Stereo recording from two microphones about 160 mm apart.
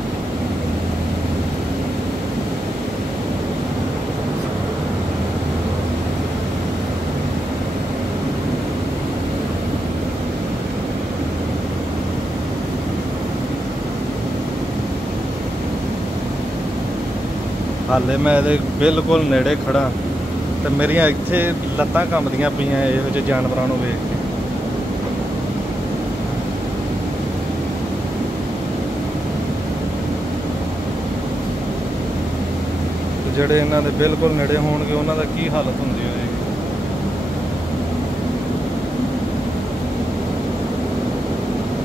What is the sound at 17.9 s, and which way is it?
Speech, 10° right (ahead or behind).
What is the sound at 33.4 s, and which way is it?
Speech, 20° right (ahead or behind).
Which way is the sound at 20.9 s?
10° right (ahead or behind).